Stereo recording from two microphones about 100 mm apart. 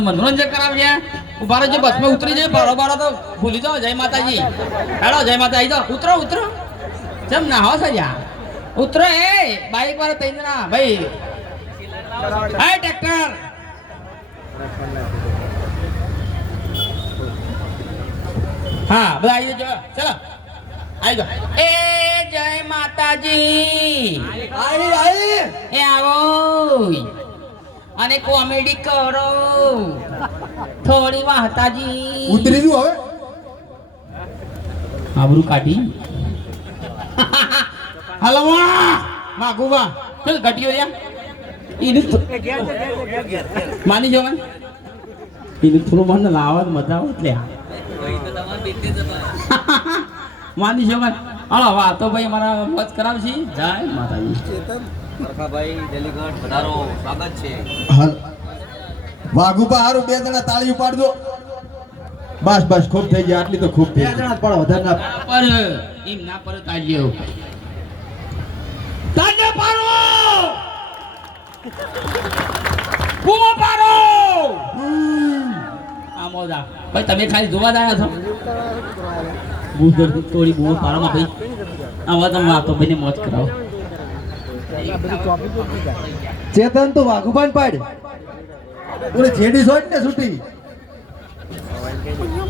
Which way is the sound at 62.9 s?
35° left (ahead or behind).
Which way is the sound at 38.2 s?
35° left (ahead or behind).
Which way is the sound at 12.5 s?
5° left (ahead or behind).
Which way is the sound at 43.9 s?
25° left (ahead or behind).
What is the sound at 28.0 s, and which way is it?
A man's voice, 30° left (ahead or behind).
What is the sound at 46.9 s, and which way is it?
Speech, 30° left (ahead or behind).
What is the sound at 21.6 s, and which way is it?
Female singing, 55° left (ahead or behind).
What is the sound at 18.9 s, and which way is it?
A man's voice, 20° left (ahead or behind).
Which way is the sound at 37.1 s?
40° left (ahead or behind).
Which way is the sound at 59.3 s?
35° left (ahead or behind).